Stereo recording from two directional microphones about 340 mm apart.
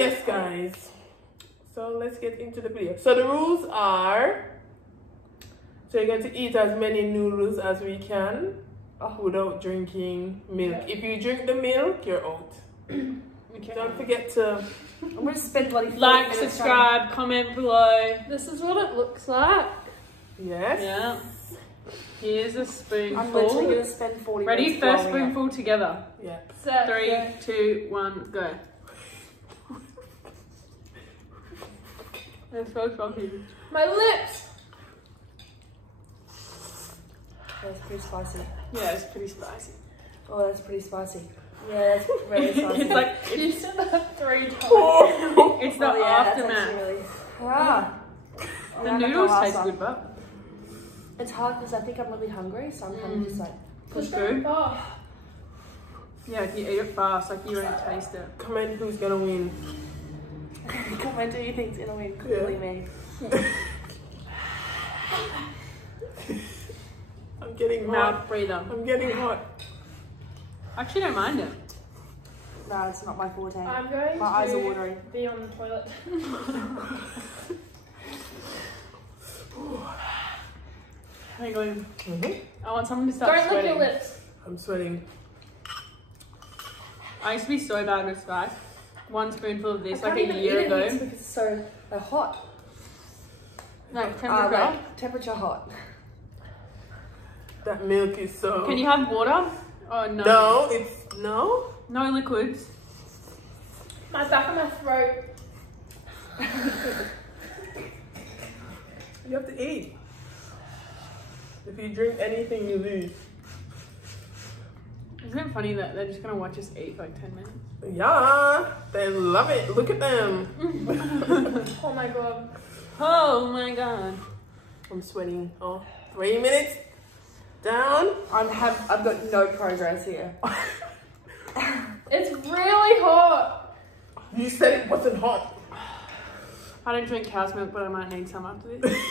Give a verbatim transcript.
Yes, guys. So let's get into the video. So the rules are, so you're going to eat as many noodles as we can without drinking milk. If you drink the milk, you're out. Okay. Don't forget to I'm gonna spend like, subscribe, time. comment below. This is what it looks like. Yes. Yeah. Here's a spoonful. I'm literally gonna spend forty Ready? minutes. Ready? First spoonful up. together. Yeah. Set, Three, go. two, one, go. It's so funky. My lips. That's pretty spicy. Yeah, it's pretty spicy. Oh, that's pretty spicy. Yeah, that's very spicy. It's like, you said that three times. Oh. It's the oh, yeah, aftermath. Really, ah. The oh, noodles taste good, but it's hard because I think I'm really hungry, so I'm kind mm. of just like push through. Oh. Yeah, if you eat it fast, like you won't taste it. Comment who's gonna win. Comment who you think's gonna win. Clearly yeah. me. I'm getting hot. Mouth breather. I'm getting hot. I actually don't mind it. No, it's not my forte. I'm going my to eyes are watering. Be on the toilet. Hang on. Mm-hmm. I want someone to start don't sweating. Don't lick your lips. I'm sweating. I used to be so bad with spice. One spoonful of this I like a year ago. It because it's so uh, hot. No, temperature. Uh, like, temperature hot. That milk is so... Can you have water? Oh, no. No, it's... No? No liquids. My back of my throat. You have to eat. If you drink anything, you lose. Isn't it funny that they're just going to watch us eat for like ten minutes? Yeah, they love it. Look at them. Oh my god. Oh my god. I'm sweating. Oh, three minutes down. I'm have I've got no progress here. It's really hot. You said it wasn't hot. I don't drink cow's milk, but I might need some after this.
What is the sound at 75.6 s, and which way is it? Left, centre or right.
Speech, centre.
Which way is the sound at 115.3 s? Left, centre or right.
Centre.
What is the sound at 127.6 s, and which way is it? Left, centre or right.
Speech, centre.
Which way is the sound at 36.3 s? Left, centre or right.
Centre.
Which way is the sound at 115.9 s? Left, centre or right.
Centre.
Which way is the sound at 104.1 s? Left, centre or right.
Centre.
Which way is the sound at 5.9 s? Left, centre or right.
Centre.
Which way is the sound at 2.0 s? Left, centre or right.
Centre.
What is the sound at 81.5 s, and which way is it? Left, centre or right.
A woman's voice, centre.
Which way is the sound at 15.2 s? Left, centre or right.
Centre.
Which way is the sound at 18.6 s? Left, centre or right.
Centre.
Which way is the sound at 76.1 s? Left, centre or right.
Centre.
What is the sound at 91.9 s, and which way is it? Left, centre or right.
A woman's voice, centre.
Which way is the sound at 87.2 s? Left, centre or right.
Centre.